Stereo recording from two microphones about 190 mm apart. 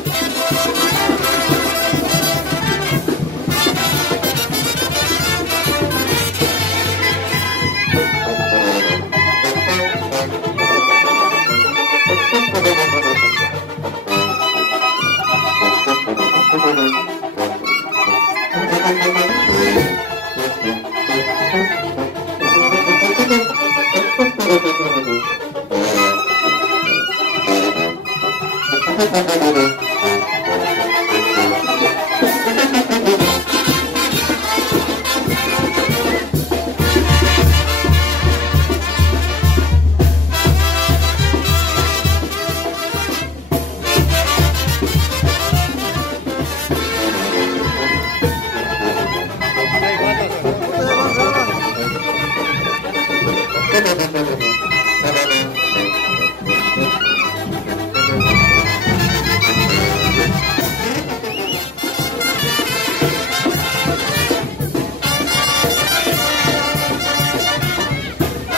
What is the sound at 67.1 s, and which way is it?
Music, 20° right (ahead or behind).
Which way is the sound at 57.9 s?
50° left (ahead or behind).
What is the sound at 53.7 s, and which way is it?
Music, 50° left (ahead or behind).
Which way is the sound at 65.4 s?
20° right (ahead or behind).